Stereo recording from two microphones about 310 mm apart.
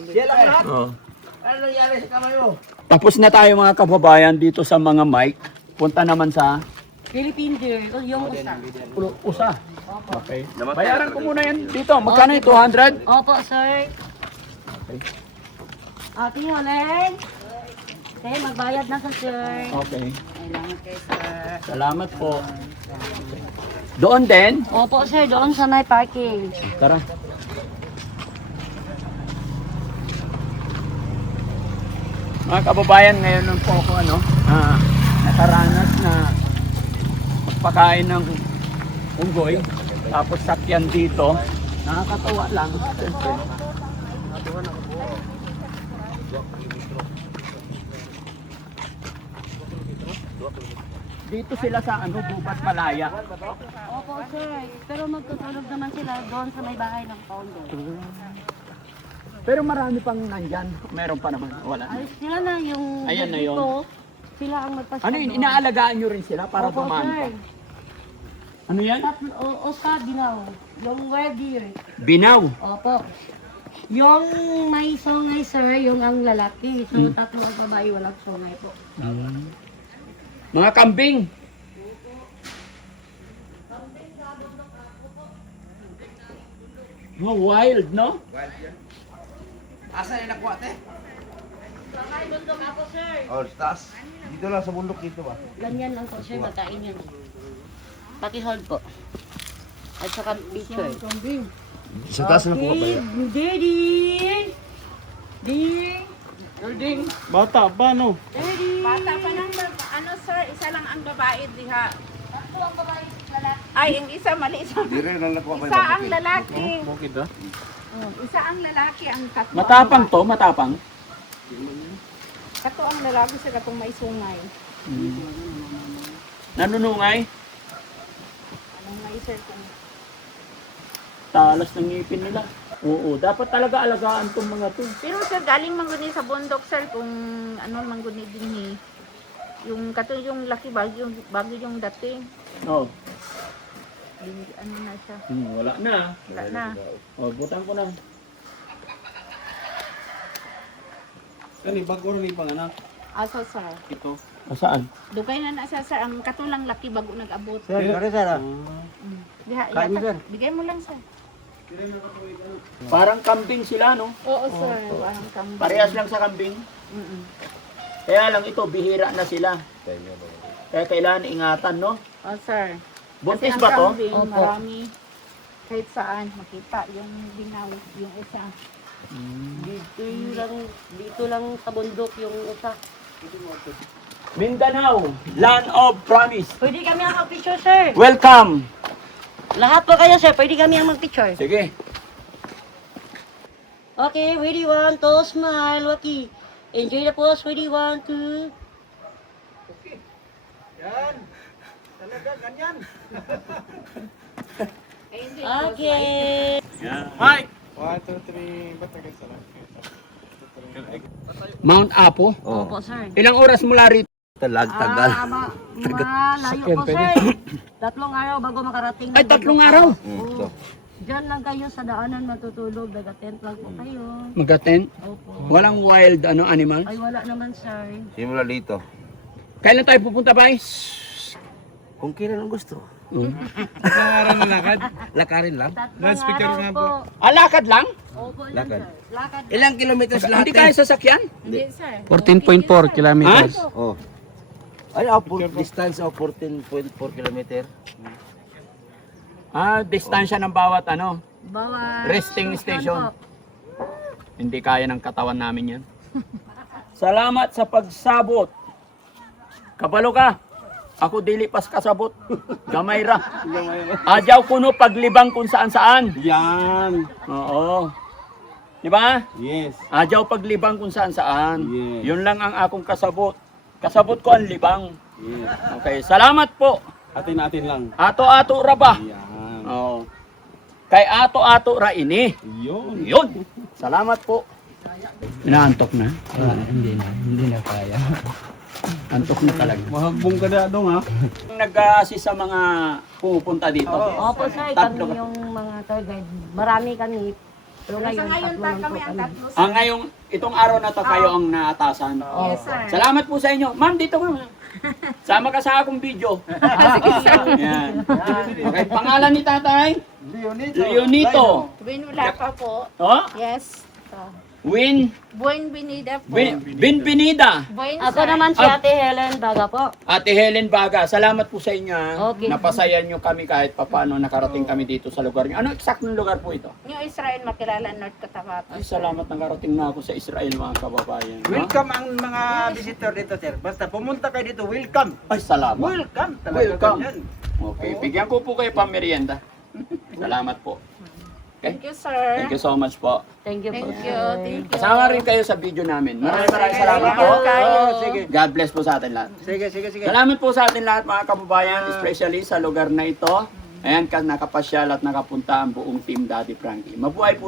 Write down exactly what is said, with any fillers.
Yan lang lahat? Oo. Ano nangyari sa kamay mo? Tapos na tayo mga kababayan dito sa mga mic. Punta naman sa Philippine Deer, yung usa. Usa? Okay. Bayaran ko muna yan dito. Magkano yung two hundred? Opo, sir. Okay. Ate Holeng. Okay, magbayad na sa sir. Okay. Salamat kay sir. Salamat po. Doon din? Opo, sir. Doon sa may parking. Tara. Mga kababayan, ngayon lang po ako ano, ah, nakaranas na magpakain ng unggoy. Tapos sakyan dito. Nakakatawa lang. Siyempre. Dito sila sa ano, Gubat Malaya. Opo, sir. Pero magtutulog naman sila doon sa may bahay ng Pondo. Pero marami pang nandyan. Meron pa naman. Wala. Ay, sila na yung... Ayan na yun. Dito, sila ang magpasya. Ano yun? Inaalagaan nyo rin sila para dumami pa? Ano yan? O, Osa, Binaw. Yung red deer. Binaw? Opo. Yung may songay, sir, yung ang lalaki. So, hmm. tatlo ang babae, walang songay po. Hmm. Mga kambing. Mga wild, no? Wild yan. Asa yung nakuha, te? Sa may bundok ako, sir. Oh, taas. Dito lang sa bundok dito ba? Ganyan lang po, sir. Makain yun. Pati hold po. At saka picture. Sa taas na po ba yan? Daddy! Daddy! Daddy! Bata pa, no? Daddy! Bata pa ng ano, sir? Isa lang ang babae, diha. Tatlo ang babae, lalaki. Ay, ang isa mali. Isa, isa ang lalaki. Bukid, ah? Isa ang lalaki, ang tatlo. Matapang to, matapang. Kato ang lalaki sa katong may sungay. Hmm. Nanunungay? Anong may sir kung... Talas ng ngipin nila. Oo, dapat talaga alagaan tong mga to. Pero sir, galing mangguni sa bundok, sir, kung ano mangguni din eh. Yung kato yung laki bago yung, bago yung dating. Oo. Oh. Ano na siya? Hmm, wala na. Wala na. O, butang ko na. Kani, bago rin yung panganak. Asa, sir? Ito. Saan? Dugay na na siya, sir. Ang katulang laki bago nag-abot. Sir, sir, sir. Hmm. Diha, Kani, sir. Bigay mo lang, sir. Parang kambing sila, no? Oo, sir. Oh, parang kambing. Parehas lang sa kambing? Mm -mm. Kaya lang ito, bihira na sila. Kaya kailangan ingatan, no? Oo, sir. Buntis ba to? Opo. Marami. Kahit saan makita yung binaw, yung usa. Hmm. Dito lang, dito lang sa bundok yung usa. Mindanao, Land of Promise. Pwede kami ang mag-picture, sir. Welcome. Lahat po kayo, sir. Pwede kami ang mag-picture. Sige. Okay, ready, one, two, smile, Lucky. Enjoy the pose, ready, one, two. Okay. Yan. Talaga, ganyan. Okay. Yan. Mike! One, two, three. Ba't nagkasalan? Mount Apo? Oo po, sir. Ilang oras mula rito? Talag-tagal. Ah, ma malayo po, sir. Tatlong araw bago makarating. Ay, tatlong araw? Oo. Diyan lang kayo sa daanan matutulog, nag-tent lang po kayo. Mag-tent? Opo. Walang wild ano animals? Ay wala naman, sir. Simula dito. Kailan tayo pupunta, Bay? Kung kailan ang gusto. Mm. Isang araw na lakad? Lakarin lang? Tatlong araw nga po. Ah, lakad lang? Opo, lakad. Lakad. Ilang kilometers lahat? Hindi kaya sasakyan? Hindi, sir. fourteen point four kilometers. Oh. Ay, distance of fourteen point four kilometer. Ah, distansya ng bawat ano? Bawat resting station. Hindi kaya ng katawan namin yan. Salamat sa pagsabot. Kabalo ka. Ako dili pas kasabot. Gamay ra. Adyaw kuno paglibang kung saan saan. Yan. Oo. Di ba? Yes. Adyaw paglibang kung saan saan. Yes. Yun lang ang akong kasabot. Kasabot ko ang libang. Yes. Okay, salamat po. Atin-atin lang. Ato-ato ra ba? Yan. Oo. Kay ato-ato ra ini. Yun. Yun. Salamat po. Inaantok na? Ah, hindi na. Hindi na kaya. Antok na talaga. Mahagbong ka na doon, ha? Nag-assist sa mga pupunta dito. Opo, sir. Kami yung mga tour guide. Marami kami. Pero ngayon, tatlo lang po kami. Ah, ngayong, itong araw na to kayo ang naatasan. Yes, sir. Salamat po sa inyo. Ma'am, dito mo. Sama ka sa akong video. Sige, sir. Yan. Okay, pangalan ni tatay? Leonito. Leonito. Win wala pa po. Oh? Yes. Win? Buen Binida po. Bin, Bin Binida. Buen, ako naman si Ate Helen Baga po. Ate Helen Baga, salamat po sa inyo. Okay. Napasayan nyo kami kahit papaano nakarating kami dito sa lugar nyo. Ano eksaktong lugar po ito? New Israel, Makilala, North Cotabato. Ay, salamat, nakarating na ako sa Israel, mga kababayan. Welcome ang mga visitor dito, sir. Basta pumunta kayo dito, welcome. Ay, salamat. Welcome. Welcome. Okay, bigyan ko po kayo pamerienda. Salamat po. Okay. Thank you, sir. Thank you so much po. Thank you po. Thank you. Thank you. Kasama rin kayo sa video namin. Maraming maraming salamat po. Oh, sige. God bless po sa atin lahat. Sige, sige, sige. Salamat po sa atin lahat, mga kababayan, especially sa lugar na ito. Ayan, nakapasyal at nakapunta ang buong team Daddy Frankie. Mabuhay po.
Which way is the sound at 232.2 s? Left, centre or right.
Centre.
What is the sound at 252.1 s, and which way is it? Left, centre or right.
Speech, centre.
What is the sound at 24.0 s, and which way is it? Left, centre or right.
Speech, centre.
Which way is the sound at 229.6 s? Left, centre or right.
Left.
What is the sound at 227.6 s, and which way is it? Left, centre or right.
Speech, centre.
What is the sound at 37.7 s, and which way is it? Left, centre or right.
Speech, centre.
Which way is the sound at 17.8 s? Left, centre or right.
Left.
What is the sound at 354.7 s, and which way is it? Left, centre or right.
Speech, centre.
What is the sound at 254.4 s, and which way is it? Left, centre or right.
Speech, centre.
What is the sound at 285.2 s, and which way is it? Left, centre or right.
A man's voice, centre.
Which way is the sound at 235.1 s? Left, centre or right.
Left.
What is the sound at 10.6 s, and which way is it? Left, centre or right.
Speech, centre.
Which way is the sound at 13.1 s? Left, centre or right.
Right.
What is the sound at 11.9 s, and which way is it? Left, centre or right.
Speech, centre.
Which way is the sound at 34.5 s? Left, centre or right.
Centre.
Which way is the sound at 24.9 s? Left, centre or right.
Right.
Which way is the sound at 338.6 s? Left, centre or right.
Centre.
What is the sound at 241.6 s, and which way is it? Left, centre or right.
A woman's voice, right.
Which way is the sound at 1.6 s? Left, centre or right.
Right.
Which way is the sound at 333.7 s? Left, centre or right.
Centre.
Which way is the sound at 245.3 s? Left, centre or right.
Left.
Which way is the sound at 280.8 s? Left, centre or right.
Centre.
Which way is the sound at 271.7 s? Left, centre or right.
Centre.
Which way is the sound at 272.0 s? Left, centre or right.
Centre.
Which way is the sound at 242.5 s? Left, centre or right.
Centre.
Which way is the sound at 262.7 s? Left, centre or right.
Centre.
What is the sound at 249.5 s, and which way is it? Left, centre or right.
Speech, centre.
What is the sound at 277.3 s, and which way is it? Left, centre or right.
Speech, centre.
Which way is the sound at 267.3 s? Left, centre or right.
Centre.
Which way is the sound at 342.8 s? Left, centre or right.
Centre.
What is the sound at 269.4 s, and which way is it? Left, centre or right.
Speech, centre.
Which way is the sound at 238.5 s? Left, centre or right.
Left.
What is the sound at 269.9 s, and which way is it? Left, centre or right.
A man's voice, centre.